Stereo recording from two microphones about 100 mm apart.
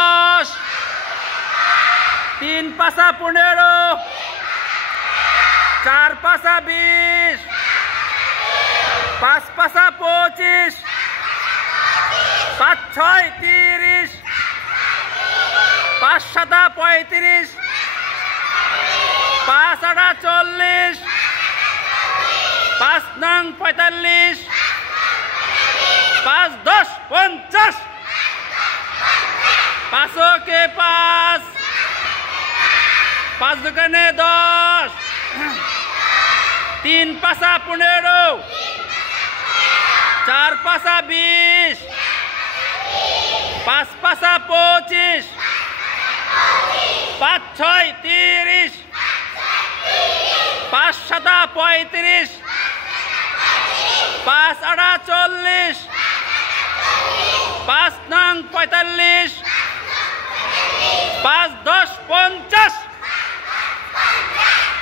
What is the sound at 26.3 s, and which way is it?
A man's voice, 15° right (ahead or behind).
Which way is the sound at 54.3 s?
20° right (ahead or behind).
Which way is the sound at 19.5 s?
20° right (ahead or behind).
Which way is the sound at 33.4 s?
20° right (ahead or behind).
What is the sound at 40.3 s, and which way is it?
A man's voice, 20° right (ahead or behind).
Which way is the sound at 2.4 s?
20° right (ahead or behind).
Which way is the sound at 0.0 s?
10° right (ahead or behind).